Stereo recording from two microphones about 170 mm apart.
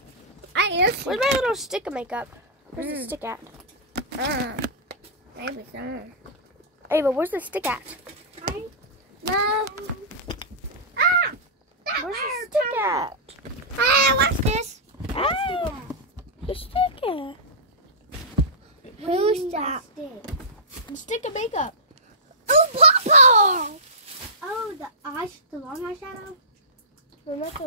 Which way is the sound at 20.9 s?
45° left (ahead or behind).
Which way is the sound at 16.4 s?
35° left (ahead or behind).